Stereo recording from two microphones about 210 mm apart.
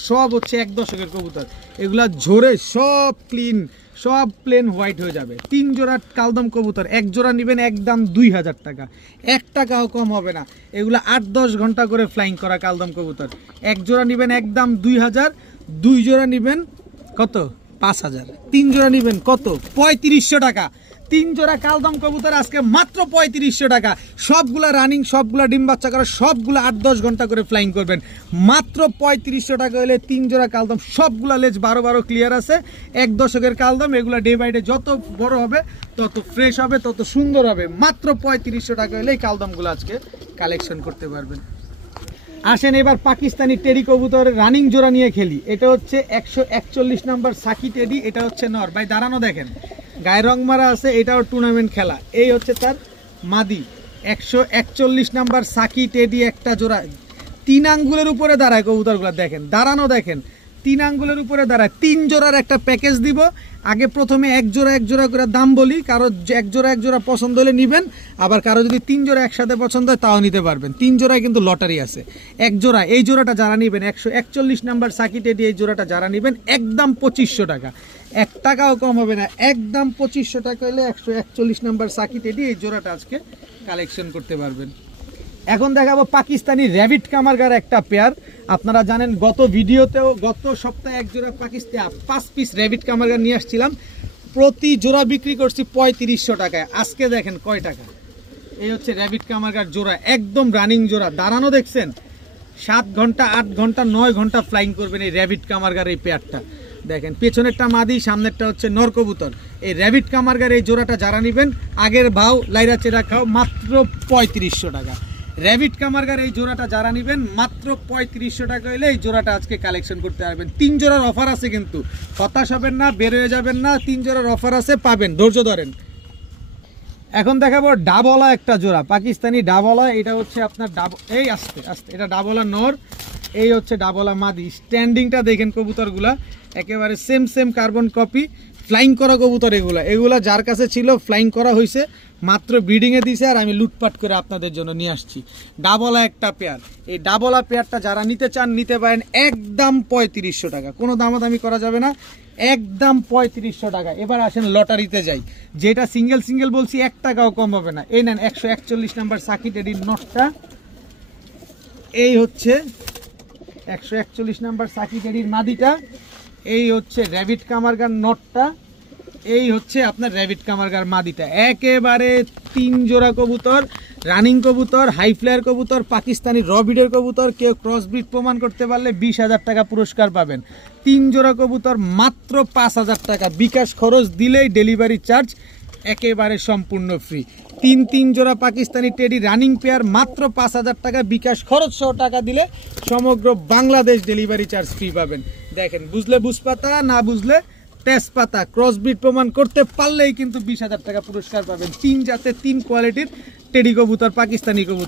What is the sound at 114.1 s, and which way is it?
Speech, 45° right (ahead or behind).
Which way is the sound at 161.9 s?
55° right (ahead or behind).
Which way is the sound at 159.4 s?
55° right (ahead or behind).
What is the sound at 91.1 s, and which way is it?
Speech, 60° right (ahead or behind).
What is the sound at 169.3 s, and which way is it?
Speech, 60° right (ahead or behind).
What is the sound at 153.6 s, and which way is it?
Speech, 35° right (ahead or behind).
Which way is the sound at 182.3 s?
55° right (ahead or behind).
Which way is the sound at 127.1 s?
65° right (ahead or behind).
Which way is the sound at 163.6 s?
60° right (ahead or behind).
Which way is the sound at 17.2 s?
60° right (ahead or behind).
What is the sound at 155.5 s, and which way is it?
Speech, 60° right (ahead or behind).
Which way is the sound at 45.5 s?
55° right (ahead or behind).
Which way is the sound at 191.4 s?
30° right (ahead or behind).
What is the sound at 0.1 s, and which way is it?
A man's voice, 60° right (ahead or behind).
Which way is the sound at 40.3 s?
45° right (ahead or behind).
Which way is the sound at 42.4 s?
65° right (ahead or behind).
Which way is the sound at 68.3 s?
45° right (ahead or behind).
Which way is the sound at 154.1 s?
50° right (ahead or behind).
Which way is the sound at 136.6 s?
60° right (ahead or behind).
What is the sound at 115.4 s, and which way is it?
Speech, 50° right (ahead or behind).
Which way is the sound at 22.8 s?
60° right (ahead or behind).